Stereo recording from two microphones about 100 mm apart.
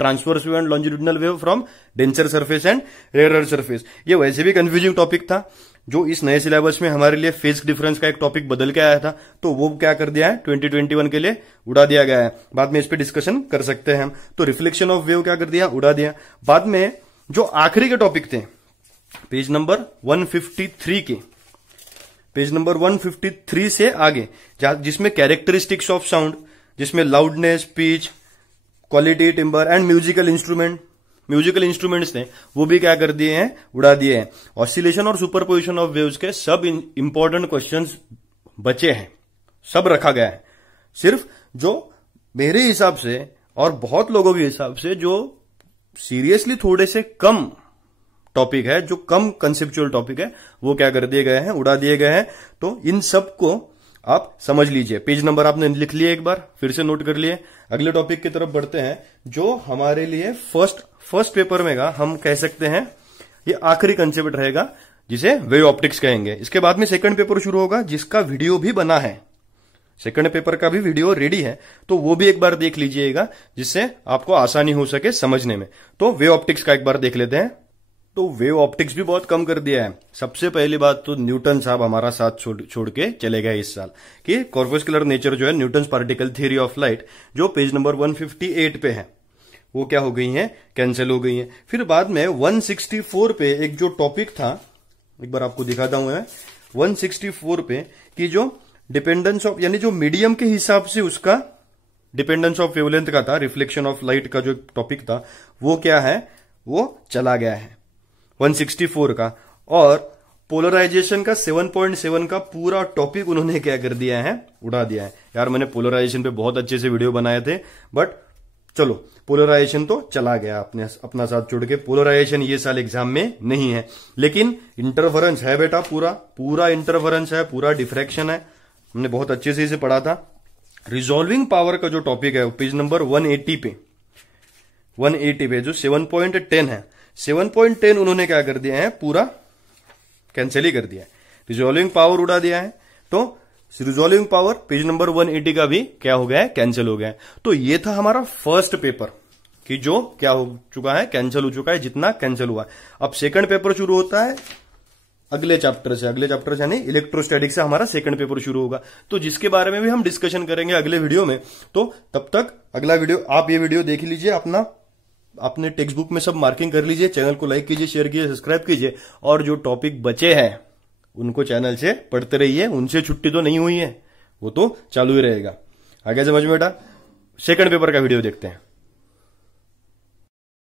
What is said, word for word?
Transverse wave and longitudinal wave from denser surface and rarer surface. ये वैसे भी confusing topic था, जो इस नए सिलेबस में हमारे लिए फेज डिफरेंस का एक टॉपिक बदल के आया था, तो वो क्या कर दिया है ट्वेंटी ट्वेंटी वन के लिए उड़ा दिया गया है। बाद में इस पे डिस्कशन कर सकते हैं हम। तो रिफ्लेक्शन ऑफ वेव क्या कर दिया, उड़ा दिया। बाद में जो आखिरी के टॉपिक थे page number one fifty three के, page number one fifty three से आगे, जिसमें कैरेक्टरिस्टिक्स ऑफ साउंड, जिसमें loudness, pitch, quality, timber and musical instrument musical instruments थे, वो भी क्या कर दिए हैं, उड़ा दिए हैं। ऑसिलेशन और सुपरपोजिशन ऑफ वेव्स के सब इंपॉर्टेंट क्वेश्चंस बचे हैं, सब रखा गया है। सिर्फ जो मेरे हिसाब से और बहुत लोगों के हिसाब से जो सीरियसली थोड़े से कम टॉपिक है, जो कम कंसेप्चुअल टॉपिक है, वो क्या कर दिए गए हैं, उड़ा दिए गए हैं। तो इन सब को आप समझ लीजिए। पेज नंबर आपने लिख लिए, एक बार फिर से नोट कर लिए। अगले टॉपिक की तरफ बढ़ते हैं, जो हमारे लिए फर्स्ट फर्स्ट पेपर में का हम कह सकते हैं ये आखिरी कंसेप्ट रहेगा, जिसे वेव ऑप्टिक्स कहेंगे। इसके बाद में सेकंड पेपर शुरू होगा, जिसका वीडियो भी बना है, सेकंड पेपर का भी वीडियो रेडी है, तो वो भी एक बार देख लीजिएगा, जिससे आपको आसानी हो सके समझने में। तो वेव ऑप्टिक्स का एक बार देख लेते हैं। तो वेव ऑप्टिक्स भी बहुत कम कर दिया है। सबसे पहली बात तो न्यूटन साहब हमारा साथ छोड़, छोड़ के चले गए इस साल, कि कॉर्पस्कुलर नेचर जो है Newton's particle theory of light, जो page number one fifty eight पे है, वो क्या हो गई है, कैंसिल हो गई है। फिर बाद में वन सिक्सटी फोर पे एक जो टॉपिक था, एक बार आपको दिखाता हूं मैं, वन सिक्सटी फोर पे कि जो डिपेंडेंस ऑफ, यानी जो मीडियम के हिसाब से उसका डिपेंडेंस ऑफ वेवलेंथ का था, रिफ्लेक्शन ऑफ लाइट का जो टॉपिक था, वो क्या है, वो चला गया है वन सिक्सटी फोर का। और पोलराइजेशन का सेवन पॉइंट सेवन का पूरा टॉपिक उन्होंने क्या कर दिया है, उड़ा दिया है। यार मैंने पोलराइजेशन पे बहुत अच्छे से वीडियो बनाए थे, बट चलो पोलराइजेशन तो चला गया अपने अपना साथ छोड़ के। पोलराइजेशन ये साल एग्जाम में नहीं है, लेकिन इंटरफेरेंस है बेटा, पूरा पूरा इंटरफेरेंस है, पूरा डिफ्रैक्शन है, हमने बहुत अच्छे से इसे पढ़ा था। रिजॉल्विंग पावर का जो टॉपिक है पेज नंबर वन एटी पे वन एटी पे जो सेवन पॉइंट टेन है, सेवन पॉइंट टेन उन्होंने क्या कर दिया है, पूरा कैंसिल ही कर दिया है। रिजॉल्विंग पावर उड़ा दिया है, तो resolving power page number one eighty का भी क्या हो गया है, कैंसिल हो गया है। तो ये था हमारा फर्स्ट पेपर कि जो क्या हो चुका है, कैंसिल हो चुका है, जितना कैंसिल हुआ। अब सेकंड पेपर शुरू होता है अगले चैप्टर से, अगले चैप्टर से यानी इलेक्ट्रोस्टैटिक्स से हमारा सेकंड पेपर शुरू होगा, तो जिसके बारे में भी हम डिस्कशन करेंगे अगले वीडियो में। तो तब तक अगला वीडियो आप ये वीडियो देख लीजिए, अपना अपने टेक्स्ट बुक में सब मार्किंग कर लीजिए, चैनल को लाइक कीजिए, शेयर कीजिए, सब्सक्राइब कीजिए, और जो टॉपिक बचे हैं उनको चैनल से पढ़ते रहिए। उनसे छुट्टी तो नहीं हुई है, वो तो चालू ही रहेगा। आगे समझ में बेटा, सेकंड पेपर का वीडियो देखते हैं।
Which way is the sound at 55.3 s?
30° right (ahead or behind).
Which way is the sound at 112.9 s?
5° right (ahead or behind).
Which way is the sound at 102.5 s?
15° right (ahead or behind).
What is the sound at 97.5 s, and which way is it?
Speech, 10° right (ahead or behind).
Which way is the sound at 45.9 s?
45° right (ahead or behind).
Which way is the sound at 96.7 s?
15° left (ahead or behind).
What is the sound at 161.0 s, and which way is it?
Speech, 60° right (ahead or behind).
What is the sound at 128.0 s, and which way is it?
Speech, 15° right (ahead or behind).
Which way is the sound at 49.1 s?
40° right (ahead or behind).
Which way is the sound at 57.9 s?
85° right.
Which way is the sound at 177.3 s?
20° right (ahead or behind).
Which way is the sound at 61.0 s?
15° right (ahead or behind).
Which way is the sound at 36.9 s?
5° left (ahead or behind).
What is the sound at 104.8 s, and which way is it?
Speech, 35° right (ahead or behind).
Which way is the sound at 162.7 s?
30° right (ahead or behind).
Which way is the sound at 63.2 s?
30° right (ahead or behind).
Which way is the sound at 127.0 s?
Centre (ahead or behind).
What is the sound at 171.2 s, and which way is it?
Speech, 20° left (ahead or behind).